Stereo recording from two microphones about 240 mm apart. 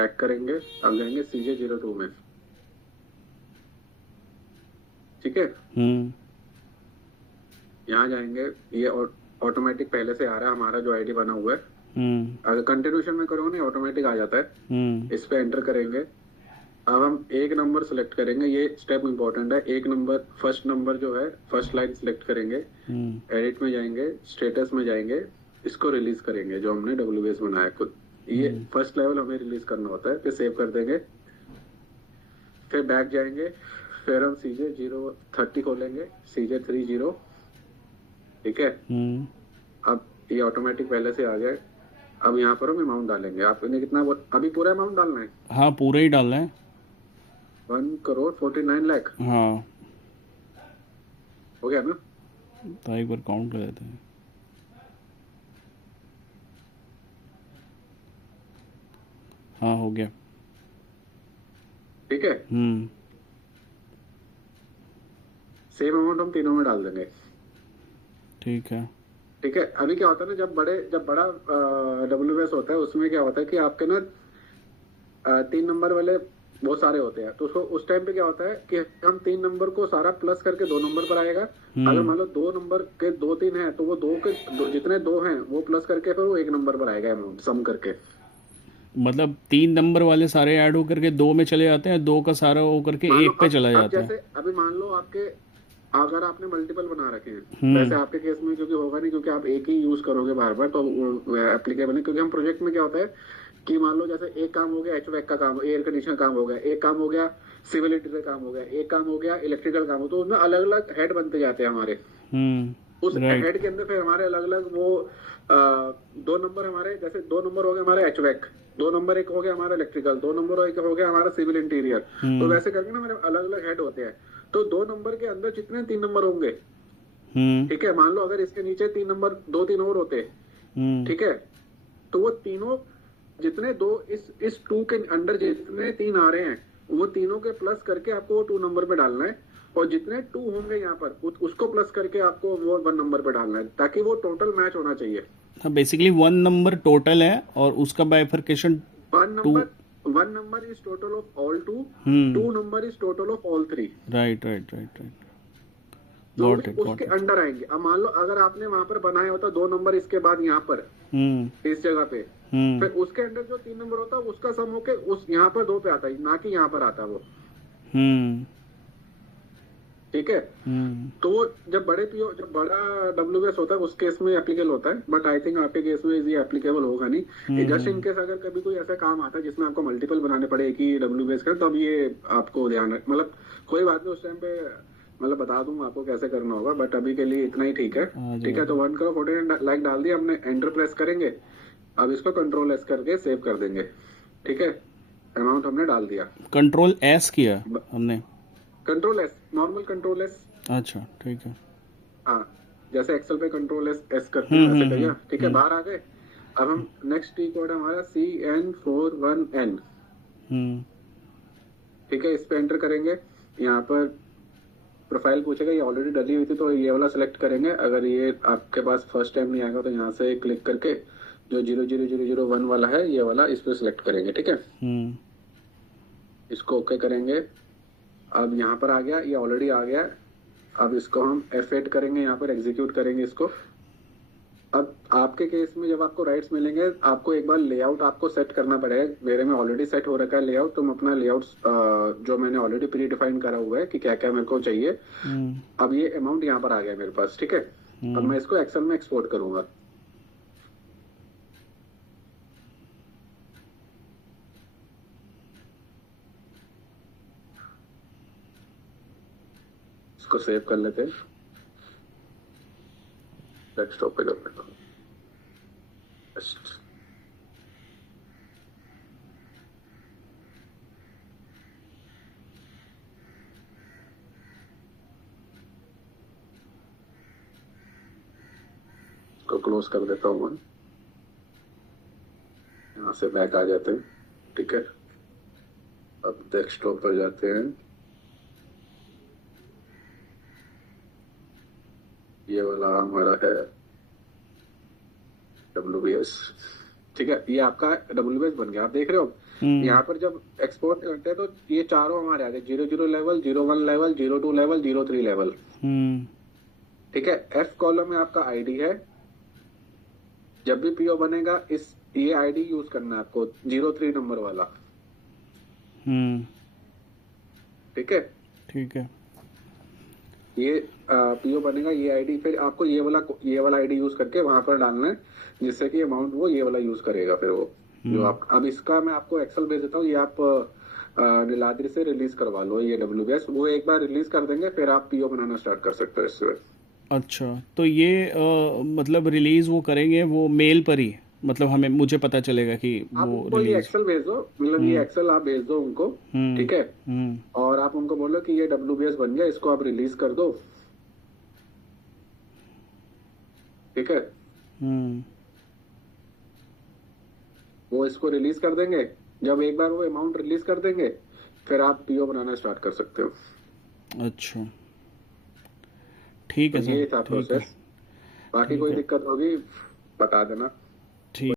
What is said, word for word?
Back करेंगे, आप जाएंगे सीजे जीरो टू में, ठीक है। हम्म यहाँ जाएंगे, ये ऑटोमेटिक पहले से आ रहा है हमारा जो आईडी बना हुआ है। अगर कंटिन्यूशन में करोगे ना ऑटोमेटिक आ जाता है। इस पे एंटर करेंगे। अब हम एक नंबर सेलेक्ट करेंगे, ये स्टेप इम्पोर्टेंट है। एक नंबर फर्स्ट नंबर जो है फर्स्ट लाइन सेलेक्ट करेंगे, एडिट में जाएंगे, स्टेटस में जाएंगे, इसको रिलीज करेंगे जो हमने डब्ल्यूबीएस बनाया खुद। ये फर्स्ट लेवल हमें रिलीज करना होता है, फिर सेव कर देंगे, फिर बैक जाएंगे, फिर हम सीजे जीरो थर्टी खोलेंगे, सीजे थ्री जीरो, ठीक है। अब ये ऑटोमेटिक पहले से आ गया। अब यहाँ पर हम अमाउंट डालेंगे। आपने कितना, अभी पूरा अमाउंट डालना है? हाँ पूरा ही डालना है, one crore forty nine lakh. हाँ हो गया ना, तो एक बार काउंट कर देते हैं। हाँ हो गया, ठीक है। हम्म सेम अमाउंट हम तीनों में डाल देंगे, ठीक है ठीक है। अभी क्या होता है ना, जब बड़े जब बड़ा डब्ल्यूबीएस होता है उसमें क्या होता है कि आपके ना तीन नंबर वाले बहुत सारे होते हैं, तो उसको उस टाइम पे क्या होता है कि हम तीन नंबर को सारा प्लस करके दो नंबर पर आएगा। अगर मान लो दो नंबर के दो तीन है तो वो दो के दो, जितने दो हैं वो प्लस करके फिर वो एक नंबर पर आएगा अमाउंट सम करके। मतलब तीन नंबर वाले सारे ऐड होकर के दो में चले जाते हैं, दो का सारा होकर के एक पे चला जाता है। जैसे अभी मान लो आपके अगर आपने मल्टीपल बना रखे हैं, वैसे आपके केस में क्योंकि होगा नहीं, क्योंकि आप एक ही यूज करोगे बार बार, तो एप्लीकेबल है। क्योंकि हम प्रोजेक्ट में क्या होता है कि मान लो जैसे एक काम हो गया एचवैक का काम, एयर कंडीशनर काम हो गया, एक काम हो गया सिविल इंटीरियर काम हो गया, एक काम हो गया इलेक्ट्रिकल काम हो, तो उसमें अलग अलग हेड बनते जाते हैं हमारे। उस हेड के अंदर फिर हमारे अलग अलग वो आ, दो नंबर हमारे, जैसे दो नंबर हो गए हमारे एचवैक, दो नंबर एक हो गया हमारा इलेक्ट्रिकल, दो नंबर एक हो गया हमारा सिविल इंटीरियर, तो वैसे करके ना हमारे अलग अलग हेड होते हैं। तो दो नंबर के अंदर जितने तीन नंबर होंगे, ठीक है, मान लो अगर इसके नीचे तीन नंबर दो तीन और होते, ठीक है, तो वो तीनों जितने दो इस इस टू के अंदर जितने तीन आ रहे हैं वो तीनों के प्लस करके आपको वो टू नंबर पे डालना है, और जितने टू होंगे यहाँ पर उ, उसको प्लस करके आपको वो वन नंबर पे डालना है, ताकि वो टोटल मैच होना चाहिए। हाँ बेसिकली वन नंबर टोटल है और उसका bifurcation one number one number is total of all to, to number is total of all three. Right right right right got it, उसके अंडर आएंगे। अब मान लो अगर आपने वहां पर बनाया होता दो नंबर इसके बाद यहाँ पर इस जगह पे, फिर उसके अंदर जो तीन नंबर होता है उसका सम होके उस यहाँ पर दो पे आता है, ना कि यहाँ पर आता है वो, ठीक है। तो वो जब बड़े पीओ जब बड़ा डब्ल्यूबीएस होता है उस केस में एप्लीकेबल होता है, बट आई थिंक आपके केस में ये एप्लीकेबल होगा नहीं। जस्ट इन केस अगर कभी कोई ऐसा काम आता है जिसमें आपको मल्टीपल बनाने पड़े एक ही डब्ल्यूबीएस का, तो अब ये आपको ध्यान रख, मतलब कोई बात नहीं, उस टाइम पे मतलब बता दूंगा आपको कैसे करना होगा, बट अभी के लिए इतना ही ठीक है, ठीक है। तो वन करो फोर्टी लाइक डाल दिया हमने, एंटर प्रेस करेंगे। अब इसको कंट्रोल एस करके सेव कर देंगे, ठीक है। अमाउंट हमने डाल दिया, कंट्रोल एस किया हमने। Control S, normal control S. अच्छा ठीक है। हाँ जैसे एक्सेल पे कंट्रोल एस एस करते हैं ऐसे करिए, ठीक है। बाहर आ गए। अब हम नेक्स्ट टी कोड हमारा C N four one N, ठीक है। इस पे एंटर करेंगे। यहाँ पर प्रोफाइल पूछेगा, ये ऑलरेडी डली हुई थी तो ये वाला सेलेक्ट करेंगे। अगर ये आपके पास फर्स्ट टाइम नहीं आएगा तो यहाँ से क्लिक करके जो zero zero zero zero one वाला है ये वाला इस पे सिलेक्ट करेंगे, ठीक है। इसको ओके करेंगे। अब यहाँ पर आ गया, ये ऑलरेडी आ गया। अब इसको हम एफ एट करेंगे, यहाँ पर एग्जीक्यूट करेंगे इसको। अब आपके केस में जब आपको राइट्स मिलेंगे आपको एक बार लेआउट आपको सेट करना पड़ेगा। मेरे में ऑलरेडी सेट हो रखा है लेआउट, तो मैं अपना लेआउट जो मैंने ऑलरेडी प्री डिफाइन करा हुआ है कि क्या क्या मेरे को चाहिए। अब ये अमाउंट यहाँ पर आ गया मेरे पास, ठीक है। अब मैं इसको एक्सेल में एक्सपोर्ट करूंगा। इसको सेव कर लेते हैं, डेस्कटॉप पे कर लेता हूँ। इसको क्लोज कर देता हूँ मैं, यहाँ से बैक आ जाते हैं, ठीक है। अब डेस्कटॉप पर जाते हैं, ये वाला हमारा है डब्ल्यू बी एस, ठीक है। ये आपका डब्ल्यू बी एस बन गया, आप देख रहे हो। यहाँ पर जब एक्सपोर्ट करते हैं तो ये चारों हमारे आते हैं, zero zero level, zero one level, zero two level, zero three level, ठीक है। एफ कॉलम में आपका आईडी है। जब भी पीओ बनेगा इस ये आईडी यूज करना है आपको, जीरो थ्री नंबर वाला, ठीक है ठीक है। ये पीओ बनेगा ये आईडी, फिर आपको ये वाला ये वाला आईडी यूज करके वहां पर डालना है, जिससे कि अमाउंट वो ये वाला यूज करेगा फिर वो जो आप। अब इसका मैं आपको एक्सेल भेज देता हूँ, ये आप नीलाद्री से रिलीज करवा लो ये डब्ल्यू बी एस। वो एक बार रिलीज कर देंगे फिर आप पीओ बनाना स्टार्ट कर सकते हो इससे। अच्छा, तो ये आ, मतलब रिलीज वो करेंगे वो मेल पर ही, मतलब हमें मुझे पता चलेगा कि वो ये एक्सेल भेज दो, मतलब ये एक्सेल आप भेज दो उनको, ठीक है। और आप उनको बोलो कि ये डब्ल्यू बी एस बन गया, इसको आप रिलीज कर दो, ठीक है। वो इसको रिलीज कर देंगे। जब एक बार वो अमाउंट रिलीज कर देंगे फिर आप पीओ बनाना स्टार्ट कर सकते हो। अच्छा ठीक है, ये था प्रोसेस। बाकी कोई दिक्कत होगी बता देना। ठीक।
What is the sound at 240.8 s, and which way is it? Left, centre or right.
Speech, right.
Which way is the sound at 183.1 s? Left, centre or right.
Right.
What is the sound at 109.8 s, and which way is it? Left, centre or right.
Speech, right.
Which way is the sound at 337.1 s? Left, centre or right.
Left.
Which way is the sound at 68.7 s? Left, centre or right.
Left.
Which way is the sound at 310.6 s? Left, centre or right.
Right.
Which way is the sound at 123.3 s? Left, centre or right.
Right.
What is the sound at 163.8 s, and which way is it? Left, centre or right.
Speech, right.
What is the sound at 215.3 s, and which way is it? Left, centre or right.
A man's voice, right.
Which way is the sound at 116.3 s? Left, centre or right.
Right.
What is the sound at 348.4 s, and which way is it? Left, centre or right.
A man's voice, right.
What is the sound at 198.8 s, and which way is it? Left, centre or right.
Speech, right.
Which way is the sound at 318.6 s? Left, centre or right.
Left.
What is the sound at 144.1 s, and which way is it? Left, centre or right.
Speech, right.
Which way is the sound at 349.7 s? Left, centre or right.
Right.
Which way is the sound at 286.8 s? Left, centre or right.
Right.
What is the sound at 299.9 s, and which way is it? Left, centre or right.
Speech, right.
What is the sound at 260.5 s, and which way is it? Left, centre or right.
Speech, right.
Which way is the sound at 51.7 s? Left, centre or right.
Right.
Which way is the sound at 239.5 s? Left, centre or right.
Right.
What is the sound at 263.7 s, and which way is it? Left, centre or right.
Speech, centre.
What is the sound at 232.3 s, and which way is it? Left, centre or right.
Speech, right.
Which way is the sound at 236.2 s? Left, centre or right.
Right.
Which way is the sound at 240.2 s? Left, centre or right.
Right.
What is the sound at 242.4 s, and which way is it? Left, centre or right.
Speech, right.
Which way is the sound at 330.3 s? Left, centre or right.
Right.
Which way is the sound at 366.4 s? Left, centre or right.
Left.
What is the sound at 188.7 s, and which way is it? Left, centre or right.
Speech, right.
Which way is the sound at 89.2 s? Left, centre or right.
Left.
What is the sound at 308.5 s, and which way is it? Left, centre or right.
Speech, right.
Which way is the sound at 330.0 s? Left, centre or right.
Right.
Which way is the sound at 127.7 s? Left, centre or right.
Right.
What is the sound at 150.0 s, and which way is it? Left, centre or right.
Speech, right.